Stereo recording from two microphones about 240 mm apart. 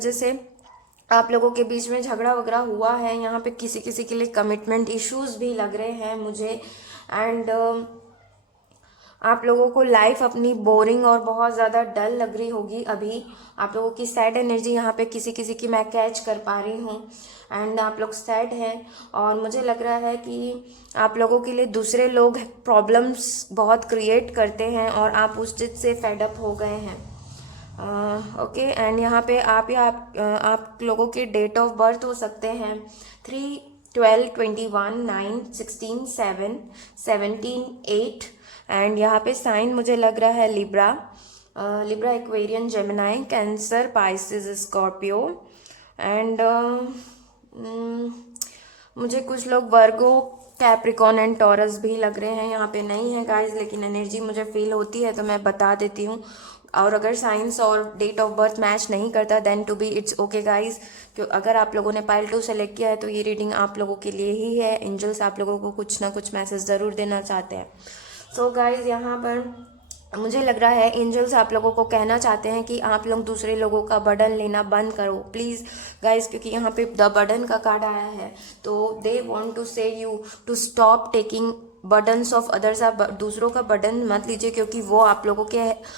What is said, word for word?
जैसे आप लोगों के बीच में झगड़ा वगड़ा हुआ है, यहाँ पे किसी किसी के लिए कमिटमेंट इश्यूज भी लग रहे हैं मुझे। एंड uh, आप लोगों को लाइफ अपनी बोरिंग और बहुत ज़्यादा डल लग रही होगी अभी। आप लोगों की सैड एनर्जी यहाँ पे किसी किसी की मैं कैच कर पा रही हूँ। एंड आप लोग सैड हैं और मुझे लग रहा है कि आप लोगों के लिए दूसरे लोग प्रॉब्लम्स बहुत क्रिएट करते हैं और आप उस चीज़ से फेड अप हो गए हैं। ओके uh, एंड okay, यहाँ पे आप या आप, uh, आप लोगों के डेट ऑफ बर्थ हो सकते हैं three twelve twenty one nine sixteen seven seventeen eight. And यहाँ पे साइन मुझे लग रहा है Libra, Libra, Aquarian, Gemini, cancer, Pisces, Scorpio. And मुझे कुछ लोग वर्गो, कैप्रिकॉन एंड टॉरस भी लग रहे हैं। यहाँ पे नहीं है गाइस, लेकिन एनर्जी मुझे फील होती है तो मैं बता देती हूँ। और अगर साइंस और डेट ऑफ बर्थ मैच नहीं करता then to be it's okay guys. क्यों अगर आप लोगों ने पाइल टू सेलेक्ट किया है तो ये रीडिंग आप लोगों के लिए ही है। एंजल्स आप लोगों को कुछ ना कुछ मैसेज ज़रूर देना चाहते हैं। सो so गाइस, यहाँ पर मुझे लग रहा है एंजल्स आप लोगों को कहना चाहते हैं कि आप लोग दूसरे लोगों का बर्डन लेना बंद करो प्लीज़ गाइस, क्योंकि यहाँ पे द बर्डन का कार्ड आया है। तो दे वांट टू से you to stop taking burdens of others. आप दूसरों का बर्डन मत लीजिए, क्योंकि वो आप लोगों के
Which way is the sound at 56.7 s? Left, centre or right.
Right.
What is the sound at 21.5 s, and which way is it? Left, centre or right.
A woman's voice, right.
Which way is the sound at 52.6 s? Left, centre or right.
Right.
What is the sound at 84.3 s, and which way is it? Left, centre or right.
A woman's voice, right.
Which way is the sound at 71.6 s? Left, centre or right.
Right.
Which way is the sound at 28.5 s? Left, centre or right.
Right.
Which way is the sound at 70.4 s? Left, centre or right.
Right.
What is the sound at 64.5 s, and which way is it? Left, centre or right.
A woman's voice, right.